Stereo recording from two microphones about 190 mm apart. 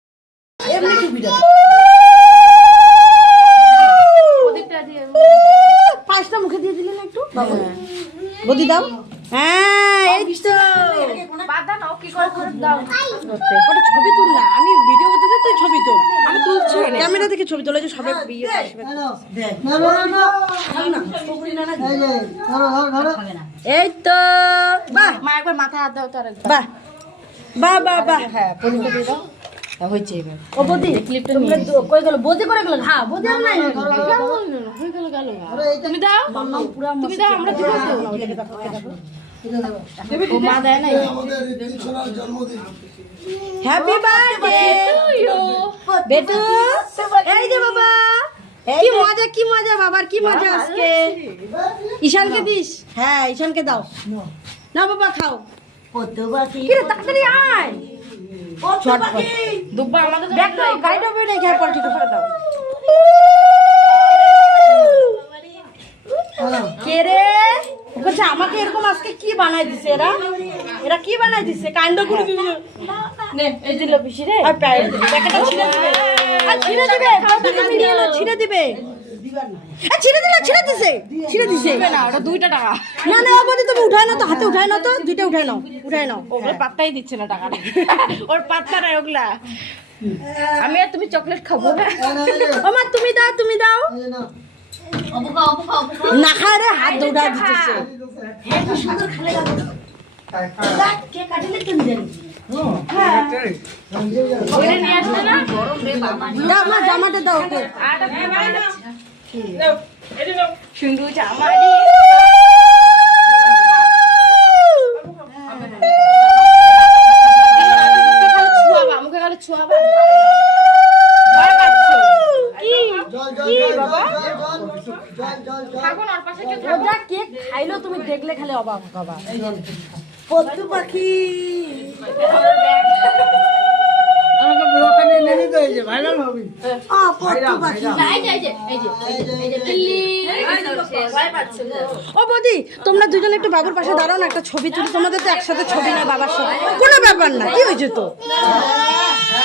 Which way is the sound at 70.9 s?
Centre (ahead or behind).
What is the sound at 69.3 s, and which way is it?
Speech, 5° right (ahead or behind).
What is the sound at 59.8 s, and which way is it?
A woman's voice, 45° right (ahead or behind).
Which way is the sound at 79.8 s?
15° right (ahead or behind).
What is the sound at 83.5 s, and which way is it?
Speech, 15° right (ahead or behind).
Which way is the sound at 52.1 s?
25° right (ahead or behind).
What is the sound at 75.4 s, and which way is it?
Speech, 35° right (ahead or behind).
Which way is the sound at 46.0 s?
20° right (ahead or behind).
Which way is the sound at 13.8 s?
10° right (ahead or behind).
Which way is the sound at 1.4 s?
10° right (ahead or behind).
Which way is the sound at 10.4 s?
30° left (ahead or behind).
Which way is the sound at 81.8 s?
50° right (ahead or behind).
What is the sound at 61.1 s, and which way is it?
A woman's voice, 25° right (ahead or behind).